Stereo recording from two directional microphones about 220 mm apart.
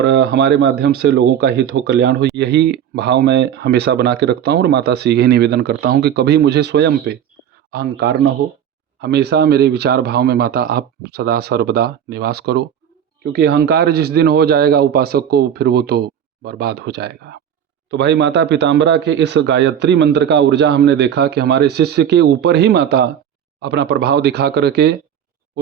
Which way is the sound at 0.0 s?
50° right (ahead or behind).